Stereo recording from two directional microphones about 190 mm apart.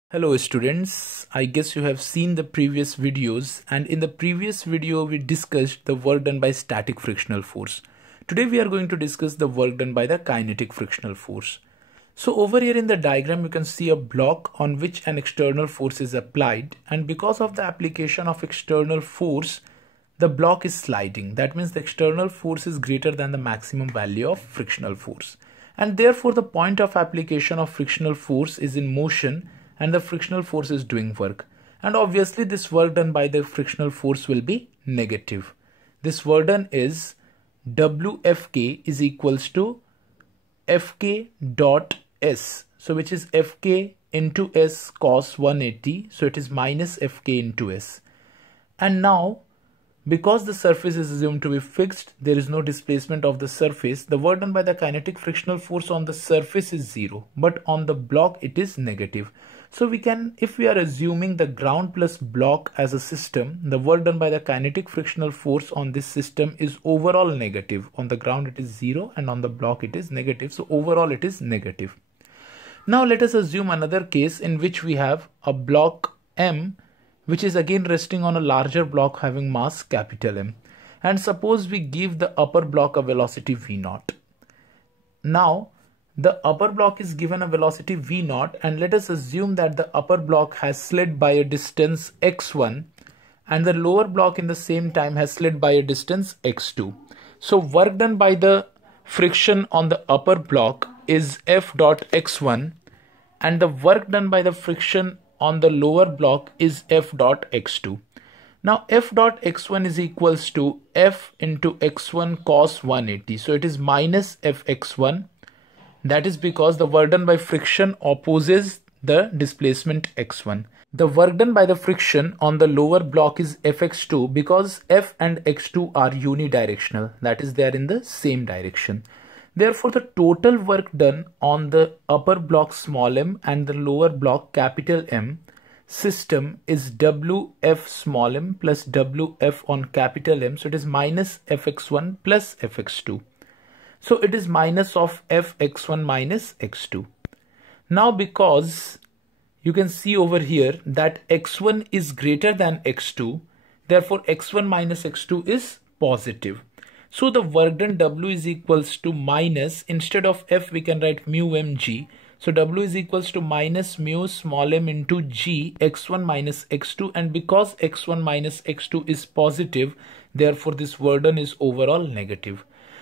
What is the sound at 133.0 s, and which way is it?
Speech, 30° right (ahead or behind).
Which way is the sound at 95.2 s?
25° right (ahead or behind).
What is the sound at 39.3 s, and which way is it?
Speech, 25° right (ahead or behind).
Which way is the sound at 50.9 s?
25° right (ahead or behind).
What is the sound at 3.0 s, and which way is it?
Speech, 20° right (ahead or behind).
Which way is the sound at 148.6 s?
35° right (ahead or behind).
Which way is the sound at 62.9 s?
15° right (ahead or behind).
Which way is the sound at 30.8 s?
20° right (ahead or behind).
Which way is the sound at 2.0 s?
10° right (ahead or behind).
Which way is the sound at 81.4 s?
5° right (ahead or behind).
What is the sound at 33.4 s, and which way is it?
Speech, 25° right (ahead or behind).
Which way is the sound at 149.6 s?
25° right (ahead or behind).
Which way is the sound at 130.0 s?
20° right (ahead or behind).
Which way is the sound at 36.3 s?
10° right (ahead or behind).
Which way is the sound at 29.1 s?
25° right (ahead or behind).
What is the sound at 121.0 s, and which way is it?
Speech, 25° right (ahead or behind).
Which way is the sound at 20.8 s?
30° right (ahead or behind).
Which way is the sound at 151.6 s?
35° right (ahead or behind).